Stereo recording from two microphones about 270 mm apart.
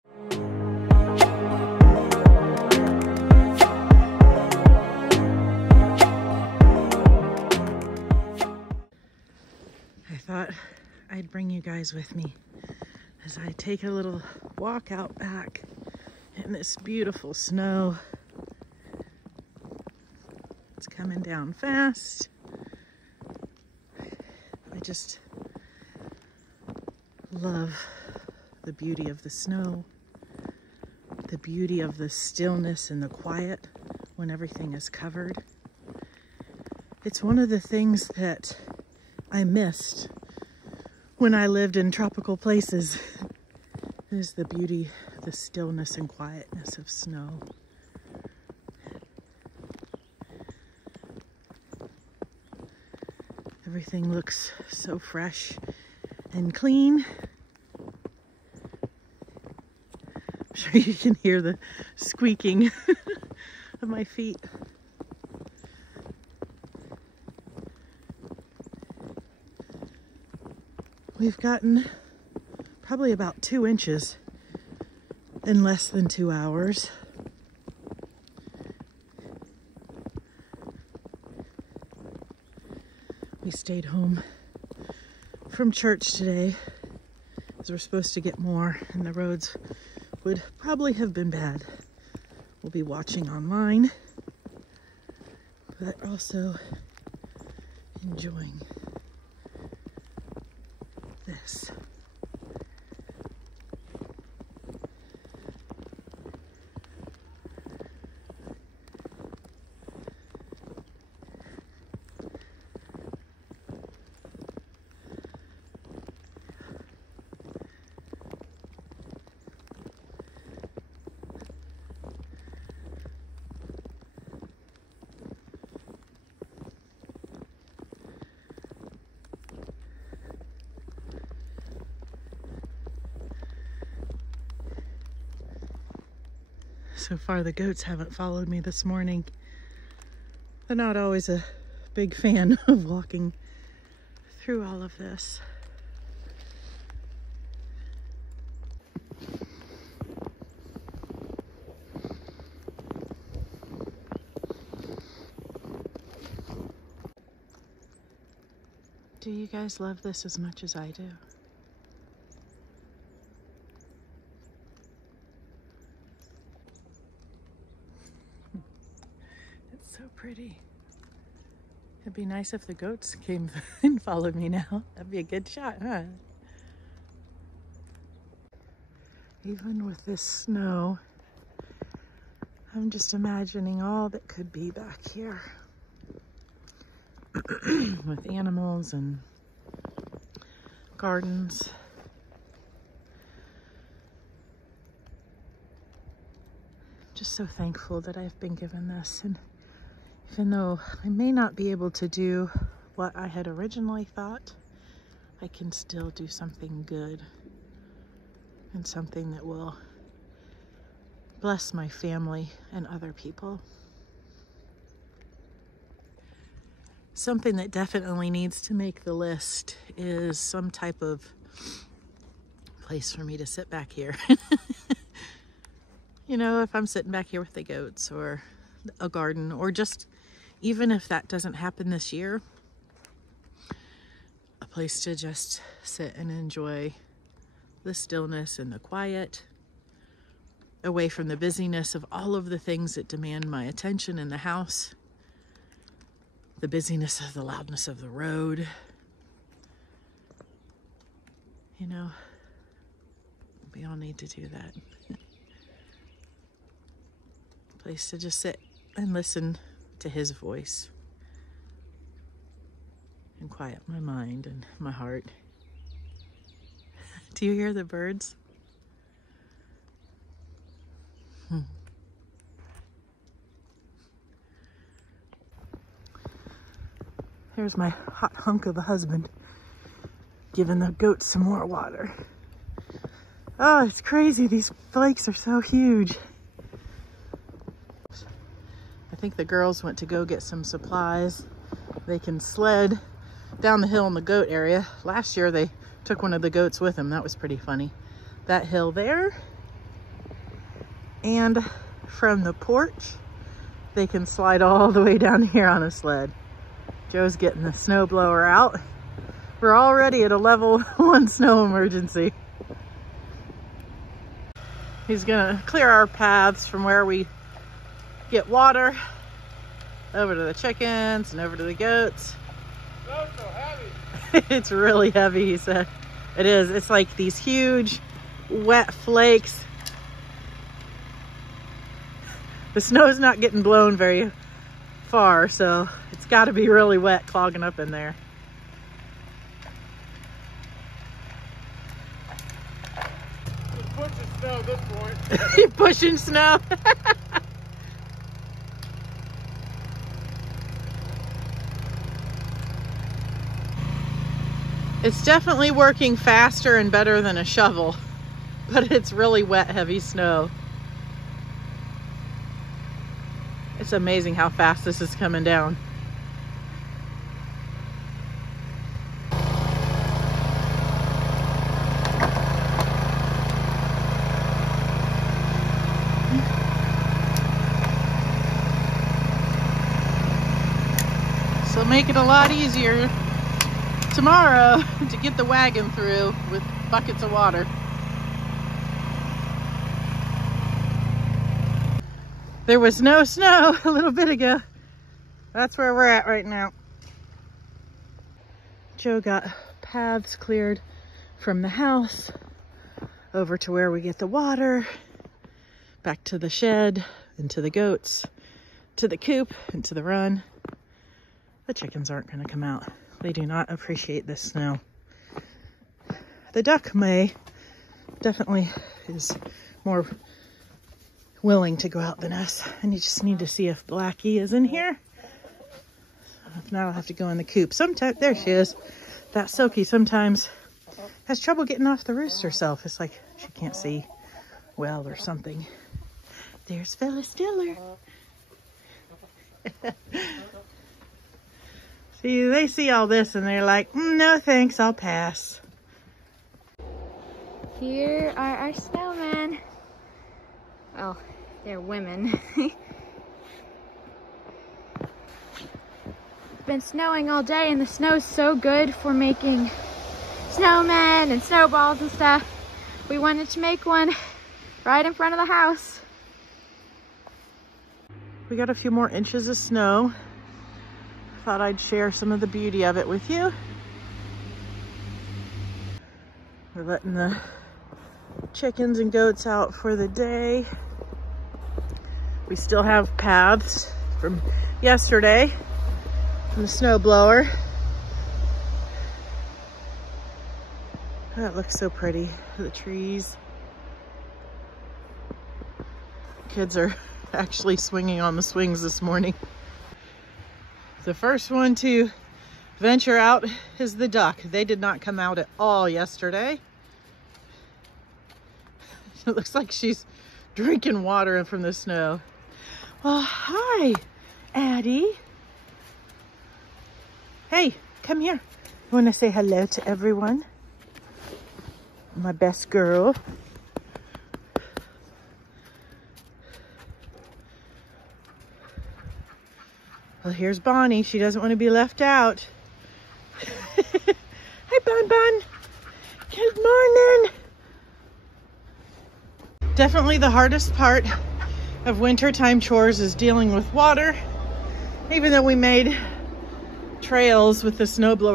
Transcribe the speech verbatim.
I thought I'd bring you guys with me as I take a little walk out back in this beautiful snow. It's coming down fast. I just love the beauty of the snow, the beauty of the stillness and the quiet when everything is covered. It's one of the things that I missed when I lived in tropical places, is the beauty, the stillness and quietness of snow. Everything looks so fresh and clean. I'm sure you can hear the squeaking of my feet. We've gotten probably about two inches in less than two hours. We stayed home from church today as we're supposed to get more, and the roads would probably have been bad. We'll be watching online, but also enjoying this. So far, the goats haven't followed me this morning. They're not always a big fan of walking through all of this. Do you guys love this as much as I do? So pretty. It'd be nice if the goats came and followed me now. That'd be a good shot, huh? Even with this snow, I'm just imagining all that could be back here with animals and gardens. Just so thankful that I've been given this, and even though I may not be able to do what I had originally thought, I can still do something good and something that will bless my family and other people. Something that definitely needs to make the list is some type of place for me to sit back here. You know, if I'm sitting back here with the goats, or a garden, or just, even if that doesn't happen this year, a place to just sit and enjoy the stillness and the quiet, away from the busyness of all of the things that demand my attention in the house, the busyness of the loudness of the road. You know, we all need to do that. A place to just sit and listen to his voice and quiet my mind and my heart. Do you hear the birds? Hmm. There's my hot hunk of a husband giving the goats some more water. Oh, it's crazy. These flakes are so huge. I think the girls went to go get some supplies. They can sled down the hill in the goat area. Last year they took one of the goats with them. That was pretty funny. That hill there. And from the porch, they can slide all the way down here on a sled. Joe's getting the snow blower out. We're already at a level one snow emergency. He's gonna clear our paths from where we get water over to the chickens and over to the goats. So, so heavy. It's really heavy, he said. It is. It's like these huge wet flakes. The snow's not getting blown very far, so it's got to be really wet clogging up in there. Just pushing snow at this point. You're pushing snow. It's definitely working faster and better than a shovel, but it's really wet, heavy snow. It's amazing how fast this is coming down. So make it a lot easier tomorrow to get the wagon through with buckets of water. There was no snow a little bit ago. That's where we're at right now. Joe got paths cleared from the house over to where we get the water, back to the shed, into the goats, to the coop, into the run. The chickens aren't going to come out. They do not appreciate this snow. The duck may, definitely is more willing to go out than us. And you just need to see if Blackie is in here. If not, I'll have to go in the coop. Sometimes, there she is. That Silky sometimes has trouble getting off the roost herself. It's like she can't see well or something. There's Phyllis Diller. See, they see all this and they're like, mm, no thanks, I'll pass. Here are our snowmen. Oh, they're women. It's been snowing all day and the snow's so good for making snowmen and snowballs and stuff. We wanted to make one right in front of the house. We got a few more inches of snow. Thought I'd share some of the beauty of it with you. We're letting the chickens and goats out for the day. We still have paths from yesterday from the snow blower. That looks so pretty, the trees. Kids are actually swinging on the swings this morning. The first one to venture out is the duck. They did not come out at all yesterday. It looks like she's drinking water from the snow. Well, hi, Addie. Hey, come here. I want to say hello to everyone. My best girl. Well, here's Bonnie. She doesn't want to be left out. Hi, Bon Bon. Good morning. Definitely the hardest part of wintertime chores is dealing with water. Even though we made trails with the snowblower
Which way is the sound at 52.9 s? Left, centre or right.
Centre.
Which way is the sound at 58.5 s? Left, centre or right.
Centre.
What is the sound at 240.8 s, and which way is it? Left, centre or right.
Speech, centre.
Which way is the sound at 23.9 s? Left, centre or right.
Centre.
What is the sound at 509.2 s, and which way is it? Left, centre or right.
Speech, centre.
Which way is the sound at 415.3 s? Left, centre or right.
Centre.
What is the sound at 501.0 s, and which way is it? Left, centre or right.
Speech, centre.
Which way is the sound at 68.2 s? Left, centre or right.
Centre.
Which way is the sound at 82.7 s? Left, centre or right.
Centre.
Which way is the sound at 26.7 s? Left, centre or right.
Centre.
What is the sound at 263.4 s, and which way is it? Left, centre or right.
Speech, centre.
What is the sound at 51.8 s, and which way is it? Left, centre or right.
Horse, centre.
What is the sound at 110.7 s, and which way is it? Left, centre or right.
Clip-clop, centre.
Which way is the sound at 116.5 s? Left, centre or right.
Centre.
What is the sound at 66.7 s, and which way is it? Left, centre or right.
Clip-clop, centre.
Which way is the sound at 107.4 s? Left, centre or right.
Centre.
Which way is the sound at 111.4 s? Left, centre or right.
Centre.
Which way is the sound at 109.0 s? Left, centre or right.
Centre.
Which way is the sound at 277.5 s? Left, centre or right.
Centre.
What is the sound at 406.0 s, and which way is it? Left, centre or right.
Speech, centre.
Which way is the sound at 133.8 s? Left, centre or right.
Centre.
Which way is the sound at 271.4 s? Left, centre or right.
Centre.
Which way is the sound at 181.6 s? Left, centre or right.
Centre.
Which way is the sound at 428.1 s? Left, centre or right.
Centre.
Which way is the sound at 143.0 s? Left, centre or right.
Centre.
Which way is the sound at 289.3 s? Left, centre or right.
Centre.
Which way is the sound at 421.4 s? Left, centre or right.
Centre.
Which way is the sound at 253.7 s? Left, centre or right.
Centre.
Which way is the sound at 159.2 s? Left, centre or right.
Centre.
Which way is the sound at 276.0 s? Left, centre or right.
Centre.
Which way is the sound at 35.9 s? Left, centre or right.
Centre.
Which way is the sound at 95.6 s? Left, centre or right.
Centre.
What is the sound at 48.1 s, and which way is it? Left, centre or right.
Clip-clop, centre.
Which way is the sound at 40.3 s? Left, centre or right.
Centre.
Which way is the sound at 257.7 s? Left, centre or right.
Centre.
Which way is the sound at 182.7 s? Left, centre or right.
Centre.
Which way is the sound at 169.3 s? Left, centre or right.
Centre.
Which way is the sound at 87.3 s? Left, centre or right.
Centre.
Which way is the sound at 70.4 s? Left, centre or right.
Centre.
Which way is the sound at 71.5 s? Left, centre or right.
Centre.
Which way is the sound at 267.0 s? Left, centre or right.
Centre.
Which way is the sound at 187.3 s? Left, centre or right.
Centre.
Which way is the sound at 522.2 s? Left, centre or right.
Centre.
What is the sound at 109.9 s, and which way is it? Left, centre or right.
Clip-clop, centre.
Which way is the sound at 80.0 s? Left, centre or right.
Centre.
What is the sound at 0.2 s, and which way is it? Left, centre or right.
Music, centre.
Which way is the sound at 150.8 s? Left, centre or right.
Centre.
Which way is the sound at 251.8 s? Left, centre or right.
Centre.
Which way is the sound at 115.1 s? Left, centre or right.
Centre.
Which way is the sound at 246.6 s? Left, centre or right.
Centre.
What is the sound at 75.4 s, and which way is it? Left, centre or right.
Speech, centre.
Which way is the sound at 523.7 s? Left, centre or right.
Centre.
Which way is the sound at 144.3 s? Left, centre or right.
Centre.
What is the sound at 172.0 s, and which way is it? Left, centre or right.
A woman's voice, centre.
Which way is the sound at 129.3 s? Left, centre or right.
Centre.